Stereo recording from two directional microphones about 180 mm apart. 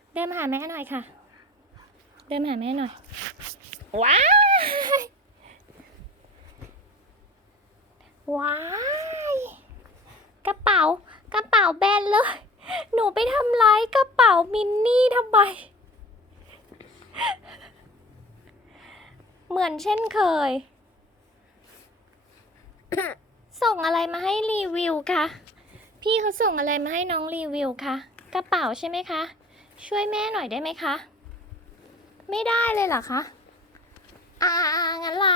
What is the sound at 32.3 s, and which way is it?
A child's voice, 5° left (ahead or behind).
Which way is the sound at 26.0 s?
40° right (ahead or behind).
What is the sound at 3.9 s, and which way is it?
Cat, 35° right (ahead or behind).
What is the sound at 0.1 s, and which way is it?
A woman's voice, 10° right (ahead or behind).